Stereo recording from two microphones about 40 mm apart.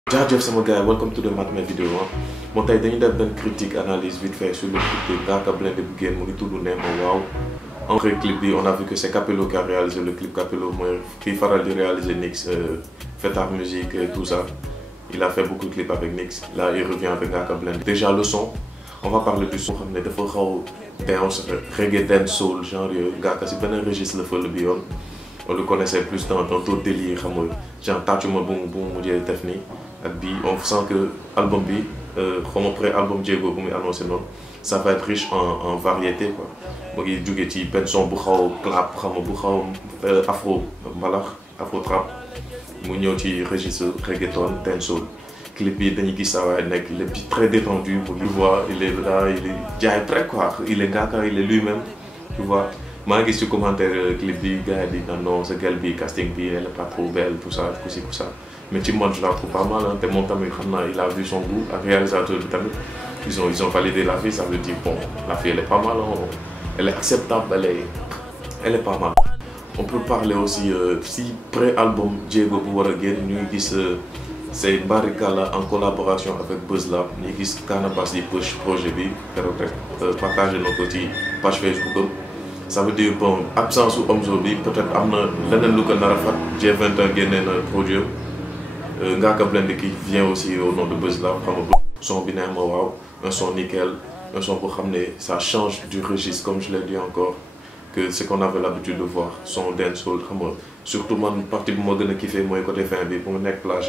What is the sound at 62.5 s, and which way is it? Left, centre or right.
A man's voice, right.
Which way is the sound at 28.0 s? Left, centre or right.
Centre.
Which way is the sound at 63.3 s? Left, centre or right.
Centre.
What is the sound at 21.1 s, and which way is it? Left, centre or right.
Speech, centre.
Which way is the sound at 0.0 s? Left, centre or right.
Centre.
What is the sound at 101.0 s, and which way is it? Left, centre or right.
Speech, centre.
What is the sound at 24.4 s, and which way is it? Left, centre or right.
Speech, centre.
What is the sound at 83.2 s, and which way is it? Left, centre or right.
Speech, centre.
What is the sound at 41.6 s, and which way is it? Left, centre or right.
Speech, centre.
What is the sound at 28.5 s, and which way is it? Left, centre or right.
Speech, centre.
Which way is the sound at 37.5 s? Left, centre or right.
Centre.